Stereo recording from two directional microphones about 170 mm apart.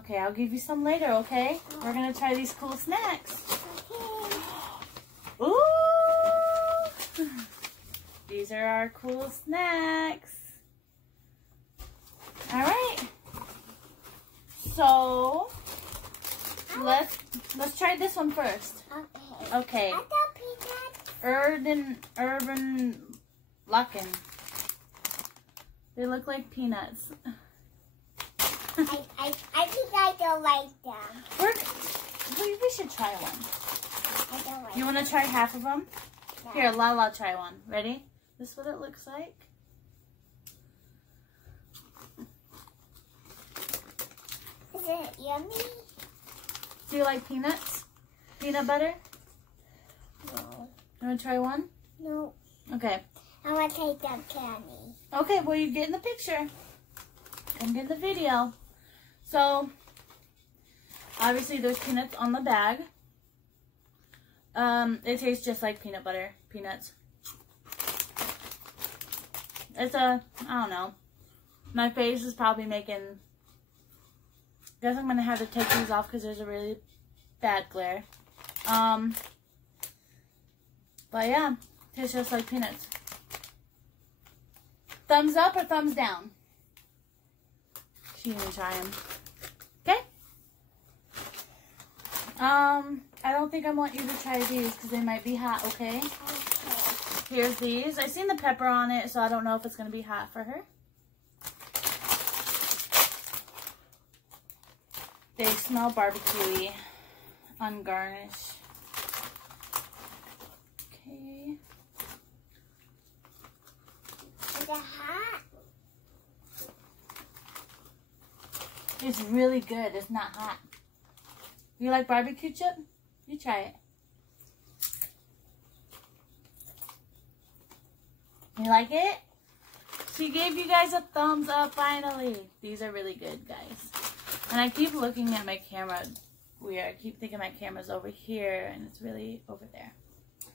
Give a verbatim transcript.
Okay, I'll give you some later, okay? We're gonna try these cool snacks. Okay. Ooh! These are our cool snacks. All right. So let's let's try this one first. Okay. Okay. Urban Urban Luckin. They look like peanuts. I, I I think I don't like them. We're, we we should try one. I don't like. You want to try half of them? No. Here, Lala, try one. Ready? This is what it looks like. Is it yummy? Do you like peanuts? Peanut butter? No. You want to try one? No. Okay. I want to take that candy. Okay, well, you get in the picture. Come get in the video. So, obviously, there's peanuts on the bag. Um, it tastes just like peanut butter. Peanuts. It's a, I don't know. My face is probably making... I guess I'm going to have to take these off because there's a really bad glare. Um, but yeah, tastes just like peanuts. Thumbs up or thumbs down? She didn't try them. Okay? Um, I don't think I want you to try these because they might be hot, okay? Okay. Here's these. I seen the pepper on it, so I don't know if it's going to be hot for her. They smell barbecue-y, ungarnished. Okay. Is it hot? It's really good. It's not hot. You like barbecue chip? You try it. You like it? She gave you guys a thumbs up finally. These are really good, guys. And I keep looking at my camera weird. I keep thinking my camera's over here and it's really over there.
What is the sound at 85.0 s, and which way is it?
A woman's voice, 5° right (ahead or behind).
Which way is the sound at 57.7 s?
10° right (ahead or behind).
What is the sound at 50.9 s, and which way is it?
A woman's voice, 10° right (ahead or behind).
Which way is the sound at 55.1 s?
5° right (ahead or behind).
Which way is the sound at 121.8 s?
5° right (ahead or behind).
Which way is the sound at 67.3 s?
Centre (ahead or behind).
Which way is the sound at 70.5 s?
5° right (ahead or behind).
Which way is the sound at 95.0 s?
5° right (ahead or behind).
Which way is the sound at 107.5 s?
10° right (ahead or behind).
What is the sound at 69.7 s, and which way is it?
Speech, 10° right (ahead or behind).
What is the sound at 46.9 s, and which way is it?
Speech, 5° right (ahead or behind).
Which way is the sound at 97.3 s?
20° right (ahead or behind).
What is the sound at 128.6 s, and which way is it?
Speech, 10° right (ahead or behind).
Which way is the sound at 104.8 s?
10° right (ahead or behind).